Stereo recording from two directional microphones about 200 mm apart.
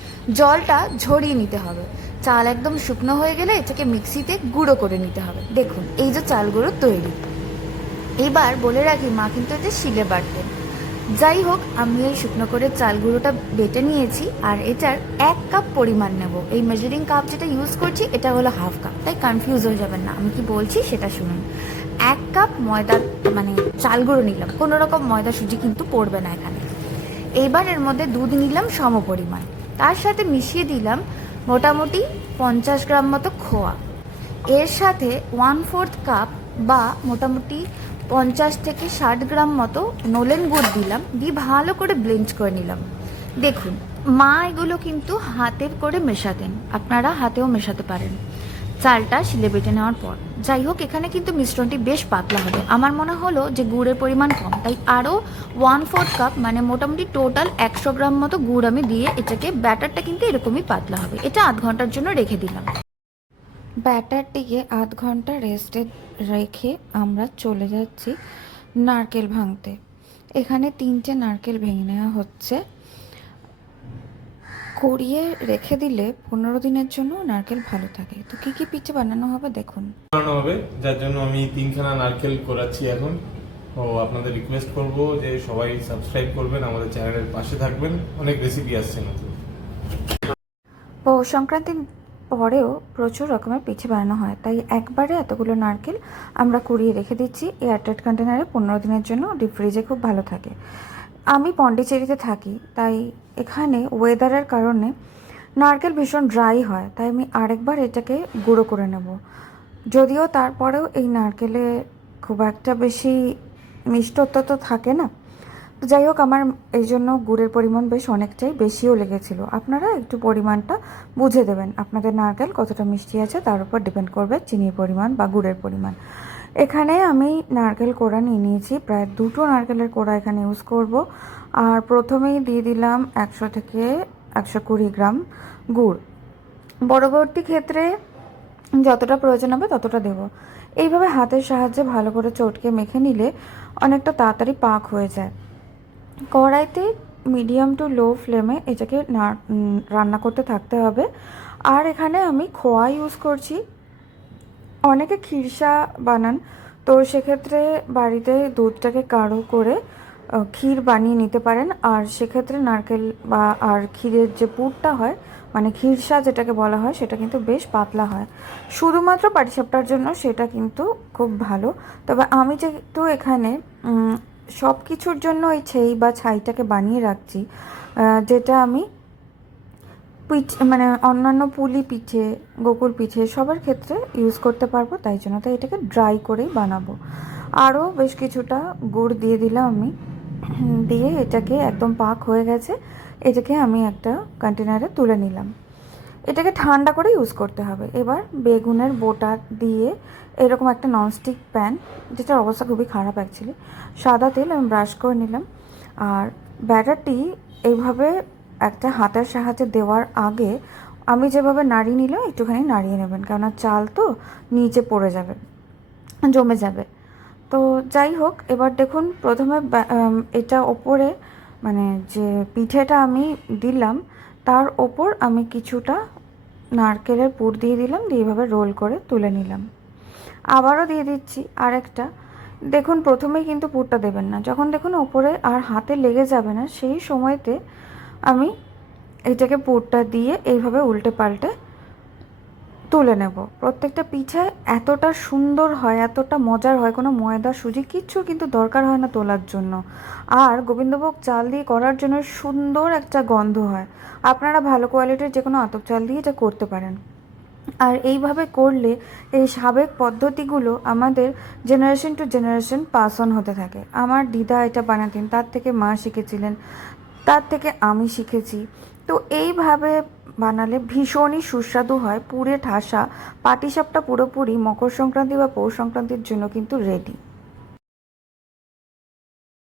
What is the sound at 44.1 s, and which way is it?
A woman's voice, 10° right (ahead or behind).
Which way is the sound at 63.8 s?
40° right (ahead or behind).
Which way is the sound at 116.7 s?
15° right (ahead or behind).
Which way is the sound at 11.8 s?
15° right (ahead or behind).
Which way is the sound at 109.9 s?
15° right (ahead or behind).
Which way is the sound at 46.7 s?
5° right (ahead or behind).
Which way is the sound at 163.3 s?
15° right (ahead or behind).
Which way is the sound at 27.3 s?
15° right (ahead or behind).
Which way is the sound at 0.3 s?
15° right (ahead or behind).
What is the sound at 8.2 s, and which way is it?
A woman's voice, 15° right (ahead or behind).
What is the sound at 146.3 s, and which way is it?
A woman's voice, 10° right (ahead or behind).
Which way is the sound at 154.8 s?
10° right (ahead or behind).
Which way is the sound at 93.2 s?
15° right (ahead or behind).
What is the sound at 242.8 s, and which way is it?
A woman's voice, 15° right (ahead or behind).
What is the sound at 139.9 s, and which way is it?
A woman's voice, 10° right (ahead or behind).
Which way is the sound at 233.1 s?
10° right (ahead or behind).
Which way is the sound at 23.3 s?
20° right (ahead or behind).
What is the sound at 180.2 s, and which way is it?
Speech, 15° right (ahead or behind).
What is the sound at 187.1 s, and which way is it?
A woman's voice, 15° right (ahead or behind).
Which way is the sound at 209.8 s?
15° right (ahead or behind).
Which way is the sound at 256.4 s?
15° right (ahead or behind).